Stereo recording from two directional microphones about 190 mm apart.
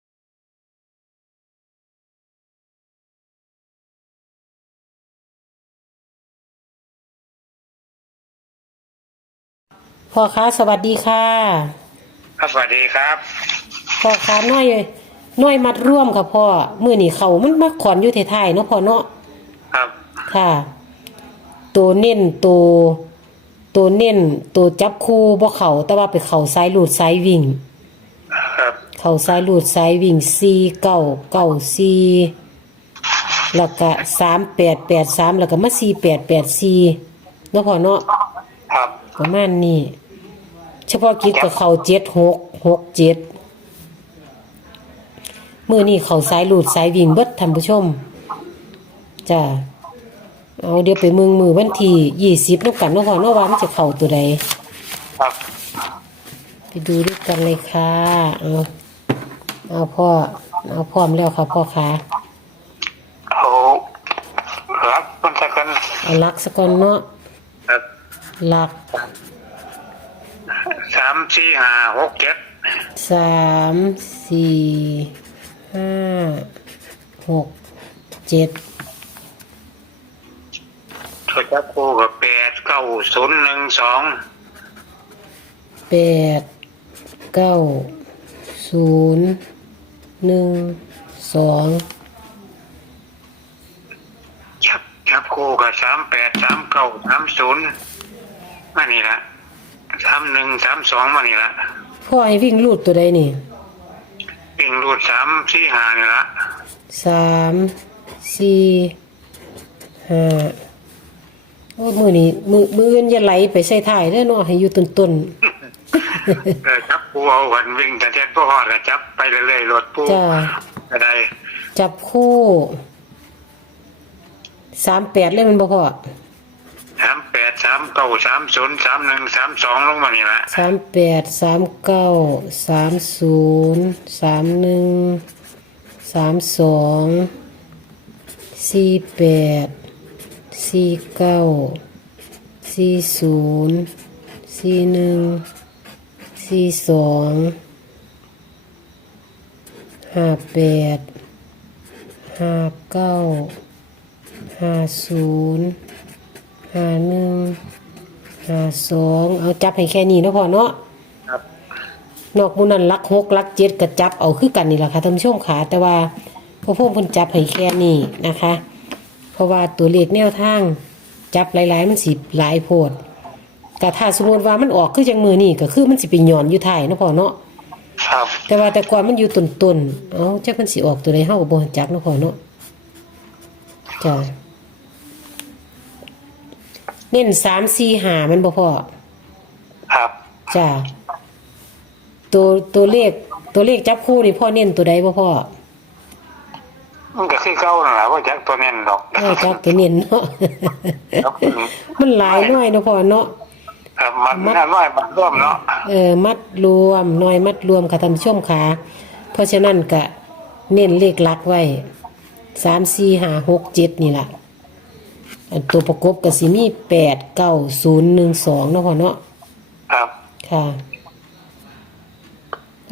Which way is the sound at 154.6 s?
50° left (ahead or behind).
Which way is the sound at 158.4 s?
50° left (ahead or behind).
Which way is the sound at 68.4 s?
60° left (ahead or behind).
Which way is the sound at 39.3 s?
35° left (ahead or behind).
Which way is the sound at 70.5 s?
15° right (ahead or behind).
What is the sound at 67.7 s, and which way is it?
Speech, 15° right (ahead or behind).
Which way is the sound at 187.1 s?
45° left (ahead or behind).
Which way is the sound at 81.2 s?
15° right (ahead or behind).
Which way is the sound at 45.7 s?
35° left (ahead or behind).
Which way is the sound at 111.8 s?
50° left (ahead or behind).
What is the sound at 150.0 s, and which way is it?
A woman's voice, 50° left (ahead or behind).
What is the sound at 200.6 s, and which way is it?
A woman's voice, 40° left (ahead or behind).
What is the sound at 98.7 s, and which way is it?
A man's voice, 15° right (ahead or behind).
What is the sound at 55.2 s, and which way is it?
Horse, 10° right (ahead or behind).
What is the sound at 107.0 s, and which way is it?
A woman's voice, 50° left (ahead or behind).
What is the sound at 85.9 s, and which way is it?
Speech, 50° left (ahead or behind).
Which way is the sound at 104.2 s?
15° right (ahead or behind).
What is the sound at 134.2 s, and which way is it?
A woman's voice, 50° left (ahead or behind).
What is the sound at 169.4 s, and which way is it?
Speech, 45° left (ahead or behind).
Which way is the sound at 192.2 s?
45° left (ahead or behind).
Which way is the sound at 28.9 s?
35° left (ahead or behind).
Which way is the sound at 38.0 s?
15° right (ahead or behind).